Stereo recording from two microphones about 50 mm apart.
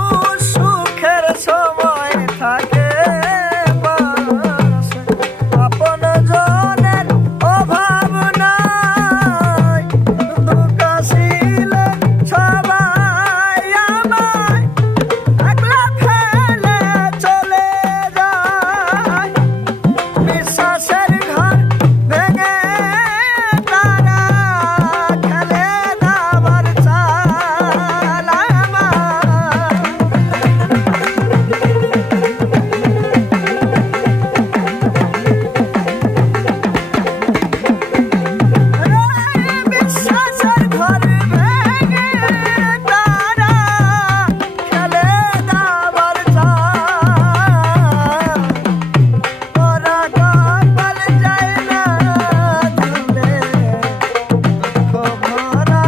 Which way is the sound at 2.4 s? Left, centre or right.
Right.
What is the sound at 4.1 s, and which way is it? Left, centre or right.
Music, centre.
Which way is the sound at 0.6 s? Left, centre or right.
Right.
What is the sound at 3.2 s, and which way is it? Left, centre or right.
Music, right.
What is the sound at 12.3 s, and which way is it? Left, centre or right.
Music, right.